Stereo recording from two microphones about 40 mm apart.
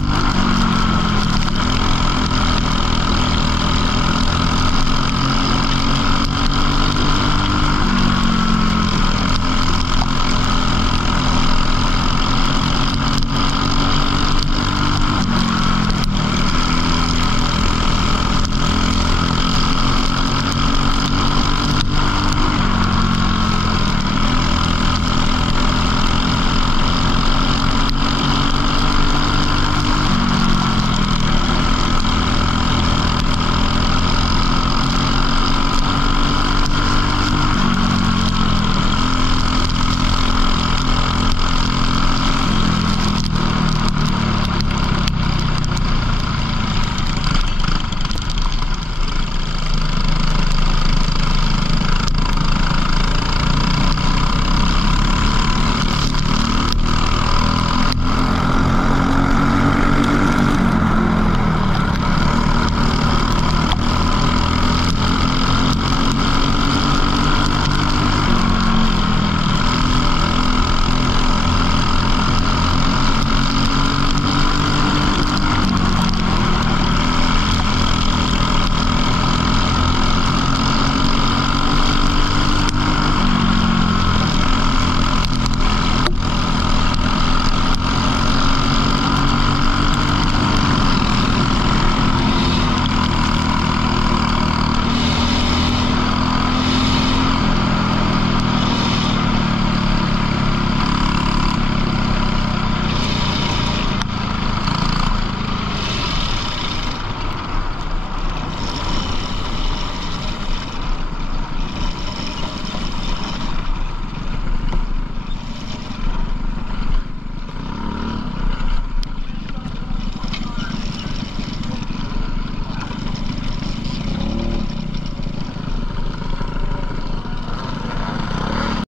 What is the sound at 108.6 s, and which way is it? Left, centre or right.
Vehicle, right.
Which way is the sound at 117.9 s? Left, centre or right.
Right.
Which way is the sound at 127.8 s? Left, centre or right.
Right.